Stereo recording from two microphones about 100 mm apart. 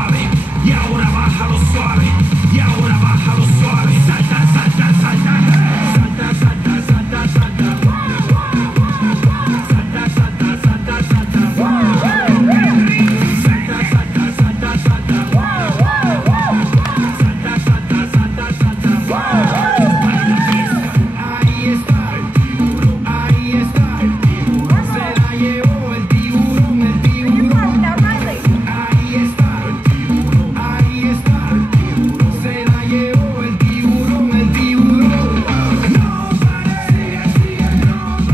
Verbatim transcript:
Y ahora bájalo suave, y ahora bájalo suave. Salta, salta, salta, salta, salta, salta, salta. Salta, salta, salta, salta. Salta, salta, salta, salta. Salta, salta, salta, salta. Ahí está el tiburón, ahí está el tiburón. Se la llevó el tiburón, el tiburón. Ahí está el tiburón. Ahí está el tiburón, se la llevó el tiburón, el tiburón.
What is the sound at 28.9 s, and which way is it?
Music, 20° right (ahead or behind).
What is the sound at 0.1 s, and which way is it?
Music, 20° right (ahead or behind).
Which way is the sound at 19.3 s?
20° right (ahead or behind).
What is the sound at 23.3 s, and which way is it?
Music, 20° right (ahead or behind).